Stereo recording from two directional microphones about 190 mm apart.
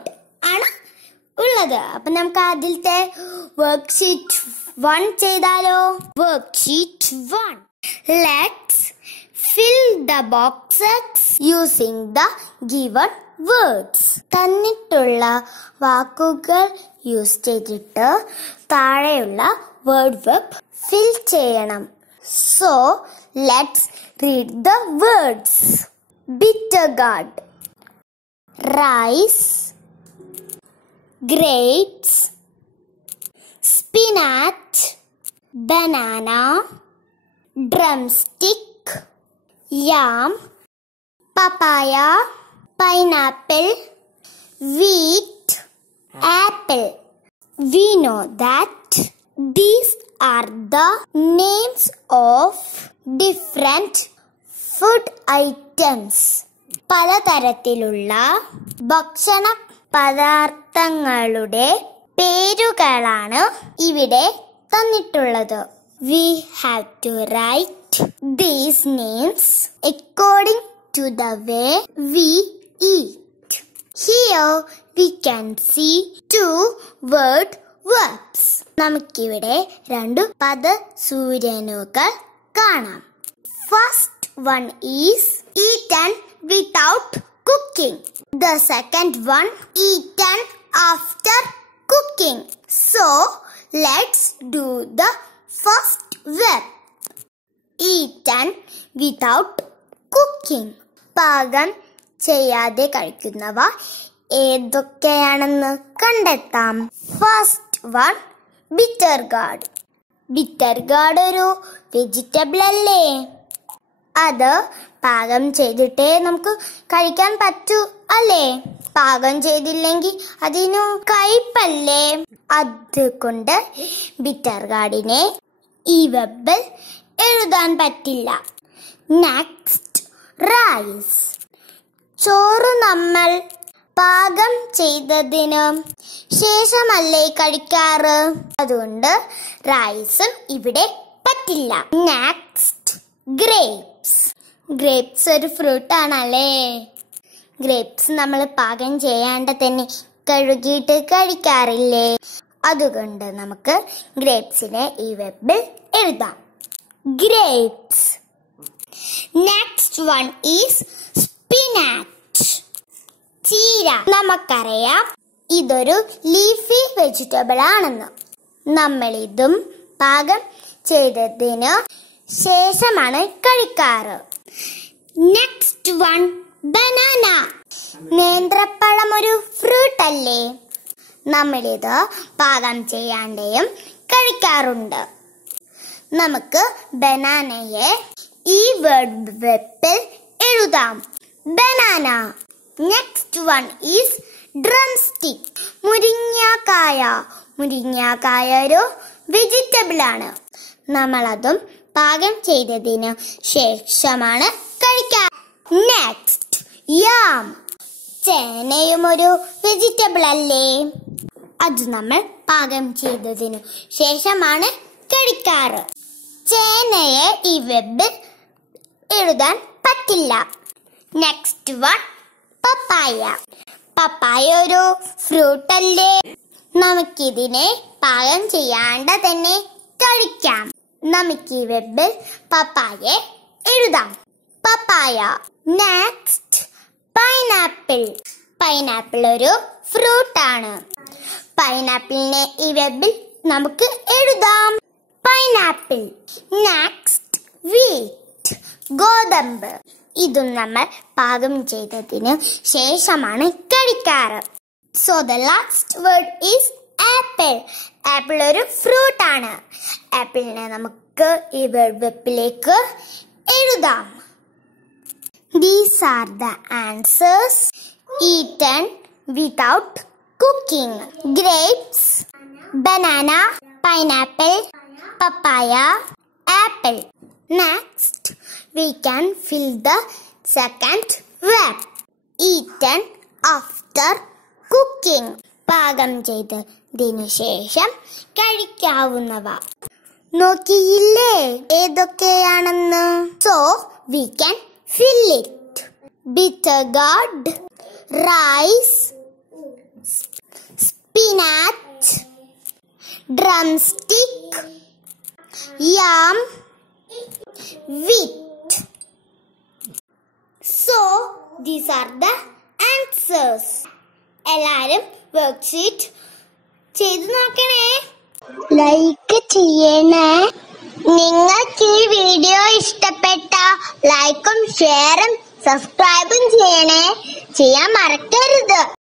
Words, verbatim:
ആണ് ഉള്ളത്. അപ്പൊ നമുക്ക് അതിലത്തെ വർക്ക്ഷീറ്റ് വൺ ചെയ്താലോ? Worksheet one. Let's fill the boxes using the given words. തന്നിട്ടുള്ള വാക്കുകൾ യൂസ് ചെയ്തിട്ട് താഴെയുള്ള word web fill ചെയ്യണം. So let's read the words. Bitter gourd, rice, grapes, spinach, banana, drumstick, yam, papaya, pineapple, wheat, apple. We know that these are the names of different food items. പലതരത്തിലുള്ള ഭക്ഷണ പദാർത്ഥങ്ങളുടെ പേരുകളാണ് ഇവിടെ തന്നിട്ടുള്ളത്. We have to write these names according to the way we eat. Here we can see two word verbs. നമുക്കിവിടെ രണ്ട് പദ സൂര്യനുകൾ കാണാം. First one is eaten without cooking. The second one eaten after cooking. So let's do the first verb. Eaten without cooking. പാകം ചെയ്യാതെ കഴിക്കുന്നവ ഏതൊക്കെയാണെന്ന് കണ്ടെത്താം. First one bitter gourd. bitter gourd ഒരു vegetable അല്ലേ? അത് പാകം ചെയ്തിട്ടേ നമുക്ക് കഴിക്കാൻ പറ്റൂ അല്ലേ? പാകം ചെയ്തില്ലെങ്കിൽ അതിനു കയ്പല്ലേ? അതുകൊണ്ട് bitter gourdiനെ ഈ വെബിൽ എഴുതാൻ പറ്റില്ല. Next rice. ചോറ് നമ്മൾ പാകം ചെയ്തതിന് ശേഷമല്ലേ കഴിക്കാറ്? അതുകൊണ്ട് റൈസും ഇവിടെ പറ്റില്ല. Next grapes. ഗ്രേപ്സ് ഒരു ഫ്രൂട്ട് ആണല്ലേ? ഗ്രേപ്സ് നമ്മൾ പാകം ചെയ്യാണ്ട് തന്നെ കഴുകിയിട്ട് കഴിക്കാറില്ലേ? അതുകൊണ്ട് നമുക്ക് ഗ്രേപ്സിനെ ഈ വെബിൽ എഴുതാം. Grapes. Next one is spinach. ചീര. നമുക്കറിയാം ഇതൊരു ലീഫി വെജിറ്റബിൾ ആണെന്ന്. നമ്മൾ ഇതും പാകം ചെയ്തതിനു ശേഷമാണ് കഴിക്കാറ്. Next one, banana. നേന്ത്രപ്പഴം ഒരു ഫ്രൂട്ട് അല്ലേ? നമ്മളിത് പാകം ചെയ്യാതെയും കഴിക്കാറുണ്ട്. നമുക്ക് ബനാനയെ ഈ വേർഡ് വെപ്പിൽ എഴുതാം, banana. Next one is drum stick. മുരിങ്ങാക്കായ. മുരിങ്ങാക്കായ ഒരു വെജിറ്റബിൾ ആണ്. നമ്മളതും പാകം ചെയ്തതിനു ശേഷമാണ് കഴിക്കാൻ. നെക്സ്റ്റ്, യാം. ചേനയും ഒരു വെജിറ്റബിൾ അല്ലേ? അത് നമ്മൾ പാകം ചെയ്തതിനു ശേഷമാണ് കഴിക്കാറ്. ചേനയെ ഈ വെബിൽ എഴുതാൻ പറ്റില്ല. നെക്സ്റ്റ് വൺ, പപ്പായ. പപ്പായ ഒരു ഫ്രൂട്ട് അല്ലേ? നമുക്കിതിനെ പാകം ചെയ്യാണ്ട് തന്നെ കഴിക്കാം. നമുക്ക് ഈ വെബിൽ പപ്പായ എഴുതാം, പപ്പായ. Next, pineapple. പൈനാപ്പിൾ ഒരു ഫ്രൂട്ട് ആണ്. പൈനാപ്പിളിനെ ഈ വെബിൽ നമുക്ക് എഴുതാം, പൈനാപ്പിൾ. Next, wheat. ഗോതമ്പ്. ഇതും നമ്മൾ പാകം ചെയ്തതിന് ശേഷമാണ് കഴിക്കാറ്. So the last word is apple. Apple ഒരു ഫ്രൂട്ട് ആണ്. ആപ്പിളിനെ നമുക്ക് ഈ വേർഡ് വെപ്പിലേക്ക് എഴുതാം. These are the answers eaten without cooking. Grapes, banana, pineapple, papaya, apple. Next, we can fill the second verb. Eaten after cooking. പാകം ചെയ്തതിനു ശേഷം കഴിക്കാവുന്നവ. നോക്കിയില്ലേ ഏതൊക്കെയാണെന്ന്? So, we can fill it. Bitter gourd, rice, spinach, drumstick, yam, wheat. So, these are the answers. എല്ലാരും worksheet ചെയ്തു നോക്കണേ, like ചെയ്യണേ. നിങ്ങൾക്ക് ഈ വീഡിയോ ഇഷ്ടപ്പെട്ട ലൈക്കും ഷെയറും സബ്സ്ക്രൈബും ചെയ്യണേ, ചെയ്യാൻ മറക്കരുത്.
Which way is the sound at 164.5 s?
30° left (ahead or behind).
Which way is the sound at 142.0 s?
15° left (ahead or behind).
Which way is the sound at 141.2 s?
30° left (ahead or behind).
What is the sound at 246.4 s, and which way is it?
A child's voice, 5° left (ahead or behind).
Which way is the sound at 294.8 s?
10° left (ahead or behind).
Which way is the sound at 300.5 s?
20° left (ahead or behind).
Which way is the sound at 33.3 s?
25° left (ahead or behind).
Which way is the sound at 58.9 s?
20° left (ahead or behind).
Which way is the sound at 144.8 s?
20° left (ahead or behind).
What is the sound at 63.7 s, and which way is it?
A child's voice, 20° left (ahead or behind).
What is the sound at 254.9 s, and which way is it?
A child's voice, 20° left (ahead or behind).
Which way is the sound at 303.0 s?
15° left (ahead or behind).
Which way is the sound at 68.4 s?
15° left (ahead or behind).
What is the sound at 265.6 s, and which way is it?
A child's voice, 20° left (ahead or behind).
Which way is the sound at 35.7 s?
25° left (ahead or behind).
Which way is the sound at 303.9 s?
15° left (ahead or behind).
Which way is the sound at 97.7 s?
25° left (ahead or behind).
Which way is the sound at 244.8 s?
5° left (ahead or behind).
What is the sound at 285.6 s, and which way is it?
A woman's voice, 35° left (ahead or behind).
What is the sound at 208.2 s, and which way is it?
A child's voice, 25° left (ahead or behind).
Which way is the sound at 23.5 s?
15° left (ahead or behind).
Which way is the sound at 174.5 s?
40° left (ahead or behind).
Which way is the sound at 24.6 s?
15° left (ahead or behind).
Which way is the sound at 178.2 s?
15° left (ahead or behind).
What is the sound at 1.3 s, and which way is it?
A child's voice, 30° left (ahead or behind).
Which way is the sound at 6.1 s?
40° left (ahead or behind).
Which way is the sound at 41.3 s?
15° left (ahead or behind).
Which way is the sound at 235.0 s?
20° left (ahead or behind).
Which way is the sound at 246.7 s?
15° left (ahead or behind).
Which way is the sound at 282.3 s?
20° left (ahead or behind).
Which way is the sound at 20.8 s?
20° left (ahead or behind).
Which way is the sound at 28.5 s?
25° left (ahead or behind).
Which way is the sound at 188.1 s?
10° left (ahead or behind).